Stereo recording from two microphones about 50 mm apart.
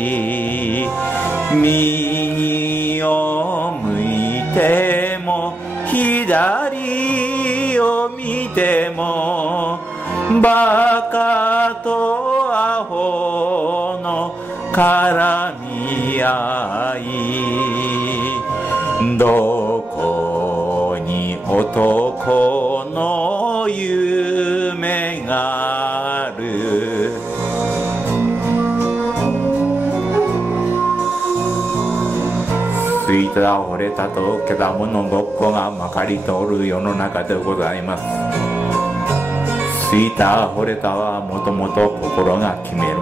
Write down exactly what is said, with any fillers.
右を向いても左を見てもバカとアホの絡み合い、どこに男の夢がある。ついた惚れたとけだものごっこがまかり通る世の中でございます。ついた惚れたはもともと心が決める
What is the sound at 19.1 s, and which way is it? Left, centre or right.
Mantra, left.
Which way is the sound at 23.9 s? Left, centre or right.
Left.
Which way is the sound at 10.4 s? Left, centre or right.
Left.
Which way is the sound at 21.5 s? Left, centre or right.
Left.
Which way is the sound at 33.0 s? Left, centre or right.
Left.